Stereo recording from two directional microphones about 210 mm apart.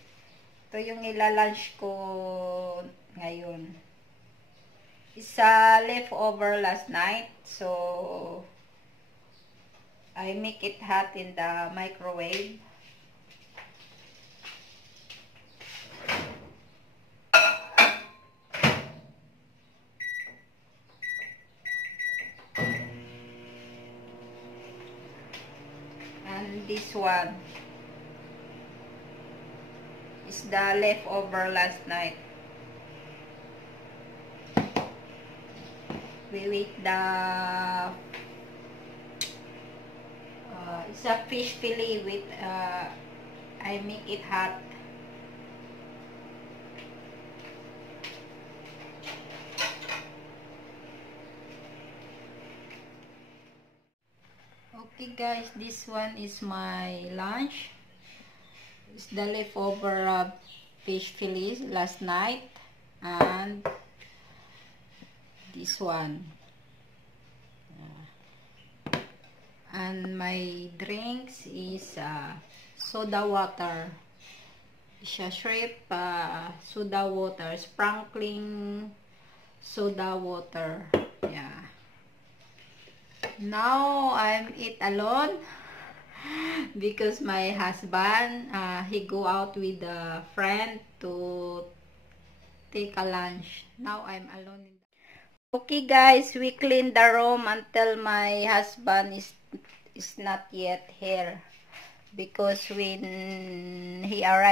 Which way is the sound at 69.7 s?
15° right (ahead or behind).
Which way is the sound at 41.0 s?
5° right (ahead or behind).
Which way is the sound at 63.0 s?
20° right (ahead or behind).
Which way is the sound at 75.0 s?
20° right (ahead or behind).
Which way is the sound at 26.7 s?
10° right (ahead or behind).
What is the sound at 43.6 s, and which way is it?
A woman's voice, 5° right (ahead or behind).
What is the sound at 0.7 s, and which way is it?
A woman's voice, 10° right (ahead or behind).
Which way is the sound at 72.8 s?
15° right (ahead or behind).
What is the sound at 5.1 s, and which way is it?
A woman's voice, 10° right (ahead or behind).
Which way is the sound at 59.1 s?
20° right (ahead or behind).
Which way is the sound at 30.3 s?
10° right (ahead or behind).